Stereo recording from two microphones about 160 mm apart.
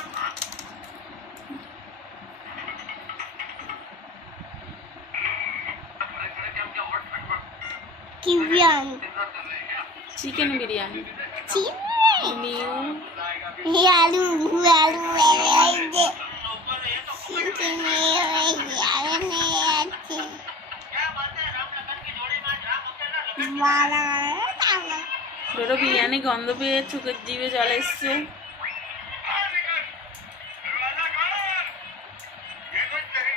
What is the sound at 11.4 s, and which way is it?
Music, 25° right (ahead or behind).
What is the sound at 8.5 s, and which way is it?
A woman's voice, 30° right (ahead or behind).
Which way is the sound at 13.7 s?
25° right (ahead or behind).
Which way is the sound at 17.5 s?
35° right (ahead or behind).